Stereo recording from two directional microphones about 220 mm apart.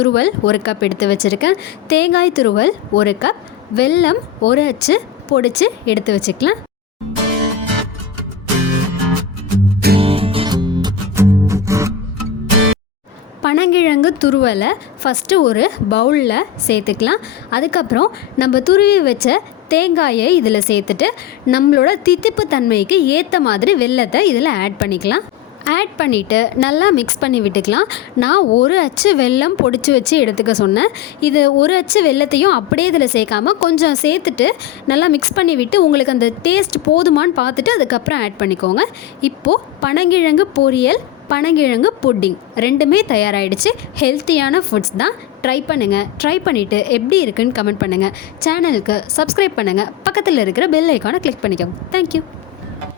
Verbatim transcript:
துருவல் ஒரு கப் எடுத்து வச்சுருக்கேன். தேங்காய் துருவல் ஒரு கப், வெல்லம் ஒரு அச்சு பொடிச்சு எடுத்து வச்சுக்கலாம். பனங்கிழங்கு துருவலை ஃபஸ்ட்டு ஒரு பவுலில் சேர்த்துக்கலாம். அதுக்கப்புறம் நம்ம துருவி வச்ச தேங்காயை இதில் சேர்த்துட்டு நம்மளோட தித்திப்பு தன்மைக்கு ஏற்ற மாதிரி வெல்லத்தை இதில் ஆட் பண்ணிக்கலாம். ஆட் பண்ணிவிட்டு நல்லா மிக்ஸ் பண்ணி விட்டுக்கலாம். நான் ஒரு அச்சு வெல்லம் பொடிச்சு வச்சு எடுத்துக்க சொன்னேன். இது ஒரு அச்சு வெல்லத்தையும் அப்படியே இதில் சேர்க்காமல் கொஞ்சம் சேர்த்துட்டு நல்லா மிக்ஸ் பண்ணி விட்டு உங்களுக்கு அந்த டேஸ்ட் போதுமான்னு பார்த்துட்டு அதுக்கப்புறம் ஆட் பண்ணிக்கோங்க. இப்போது பனங்கிழங்கு பொரியல், பனங்கிழங்கு புட்டிங் ரெண்டுமே தயாராகிடுச்சு. ஹெல்த்தியான ஃபுட்ஸ் தான். ட்ரை பண்ணுங்கள். ட்ரை பண்ணிவிட்டு எப்படி இருக்குன்னு கமெண்ட் பண்ணுங்கள். சேனலுக்கு சப்ஸ்கிரைப் பண்ணுங்கள். பக்கத்தில் இருக்கிற பெல் ஐக்கானை கிளிக் பண்ணிக்கோங்க. தேங்க்யூ.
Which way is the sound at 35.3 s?
50° left (ahead or behind).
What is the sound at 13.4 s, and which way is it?
A woman's voice, 50° left (ahead or behind).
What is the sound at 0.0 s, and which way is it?
A woman's voice, 50° left (ahead or behind).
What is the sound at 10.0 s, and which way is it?
Music, 25° right (ahead or behind).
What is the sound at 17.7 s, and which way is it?
Speech, 45° left (ahead or behind).